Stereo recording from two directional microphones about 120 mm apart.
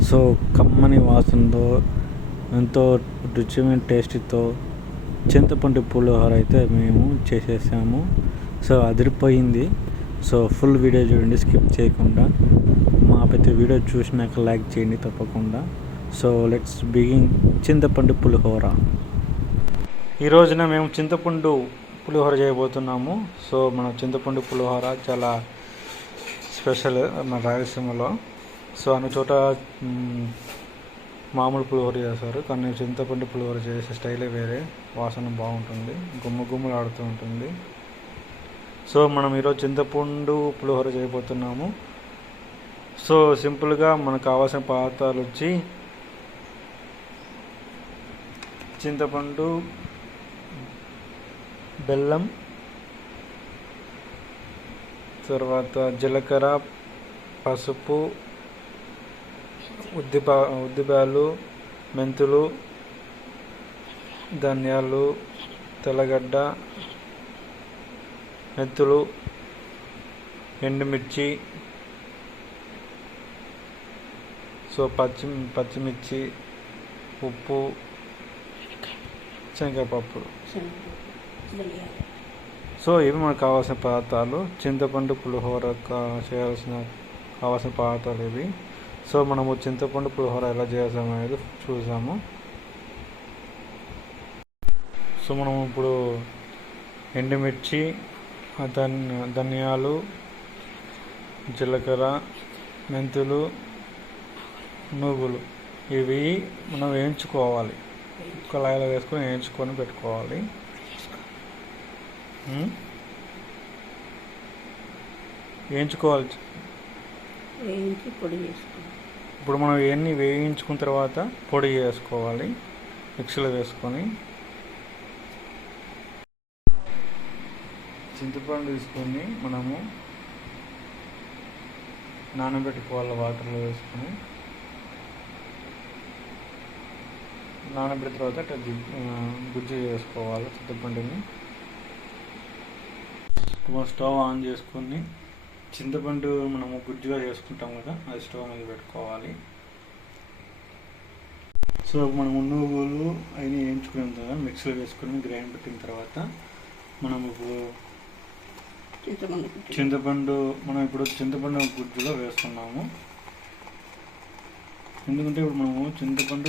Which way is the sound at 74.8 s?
5° left (ahead or behind).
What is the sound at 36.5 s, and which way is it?
Speech, 10° left (ahead or behind).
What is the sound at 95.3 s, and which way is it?
Speech, 5° left (ahead or behind).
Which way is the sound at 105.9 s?
5° right (ahead or behind).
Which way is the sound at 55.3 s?
15° left (ahead or behind).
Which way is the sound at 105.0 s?
20° left (ahead or behind).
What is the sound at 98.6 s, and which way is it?
Speech, 15° left (ahead or behind).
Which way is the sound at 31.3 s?
15° left (ahead or behind).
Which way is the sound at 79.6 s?
5° left (ahead or behind).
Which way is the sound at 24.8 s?
5° left (ahead or behind).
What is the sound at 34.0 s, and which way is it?
Speech, 5° right (ahead or behind).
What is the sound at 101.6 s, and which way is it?
Speech, centre (ahead or behind).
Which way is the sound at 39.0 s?
10° left (ahead or behind).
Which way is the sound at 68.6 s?
15° left (ahead or behind).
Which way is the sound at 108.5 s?
Centre (ahead or behind).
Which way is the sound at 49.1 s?
15° left (ahead or behind).